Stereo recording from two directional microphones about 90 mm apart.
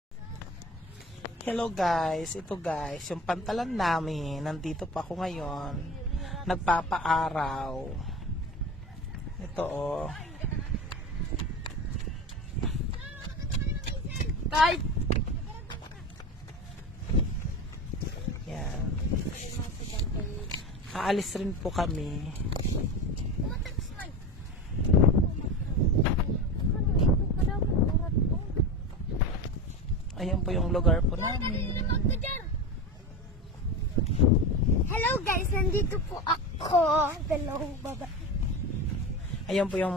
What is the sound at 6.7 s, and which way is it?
Speech, 15° left (ahead or behind).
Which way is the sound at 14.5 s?
5° right (ahead or behind).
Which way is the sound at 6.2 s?
Centre (ahead or behind).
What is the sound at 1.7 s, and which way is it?
Speech, centre (ahead or behind).